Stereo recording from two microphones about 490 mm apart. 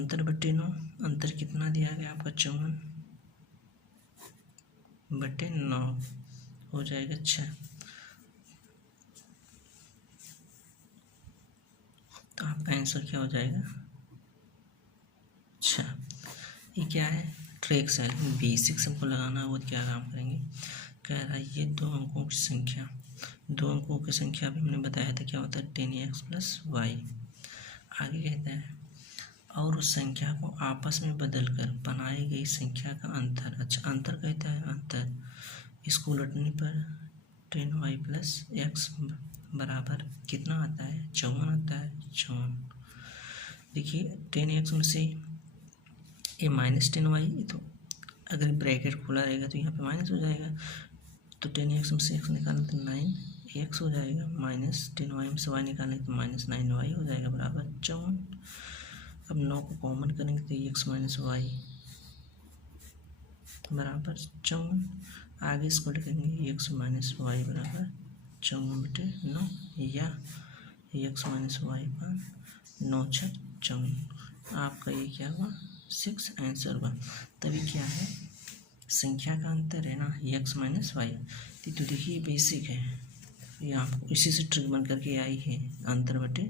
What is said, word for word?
अंतर बट्टे नौ, अंतर कितना दिया गया आपका चौवन बट्टे नौ हो जाएगा छः। तो आपका आंसर क्या हो जाएगा छः। ये क्या है ट्रैक साइड बेसिक्स हमको लगाना है, वो क्या काम करेंगे। कह रहा है ये दो अंकों की संख्या, दो अंकों की संख्या भी हमने बताया था क्या होता है टेन एक्स प्लस वाई। आगे कहता है और उस संख्या को आपस में बदलकर बनाई गई संख्या का अंतर, अच्छा अंतर कहता है अंतर, इसको उलटने पर टेन वाई प्लस एक्स बराबर कितना आता है चौवन आता है चौवन। देखिए टेन एक्स में से ये माइनस टेन वाई, तो अगर ब्रैकेट खुला रहेगा तो यहाँ पे माइनस हो जाएगा, तो टेन एक्स में से एक्स निकालने तो नाइन एक्स हो जाएगा, माइनस टेन वाई में से वाई निकालने तो माइनस नाइन वाई हो जाएगा बराबर चौवन। अब नौ को कॉमन करेंगे तो एक्स माइनस वाई बराबर चौवन। आगे इसको लिखेंगे एक्स माइनस वाई बराबर चौवन बटे नौ, या एक्स माइनस वाई पर नौ छः चौवन। आपका ये क्या हुआ सिक्स आंसर हुआ। तभी क्या है संख्या का अंतर है ना एक्स माइनस वाई। तो देखिए बेसिक है, ये आपको इसी से ट्रिक बन करके आई है अंतर बटे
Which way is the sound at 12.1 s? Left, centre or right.
Right.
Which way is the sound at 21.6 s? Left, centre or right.
Right.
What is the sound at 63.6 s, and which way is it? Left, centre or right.
Speech, right.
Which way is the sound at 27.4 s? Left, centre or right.
Right.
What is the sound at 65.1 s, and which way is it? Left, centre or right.
Speech, right.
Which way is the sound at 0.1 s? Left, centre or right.
Right.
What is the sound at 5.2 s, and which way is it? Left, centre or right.
Speech, right.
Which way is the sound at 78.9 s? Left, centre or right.
Right.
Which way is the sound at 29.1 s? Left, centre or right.
Right.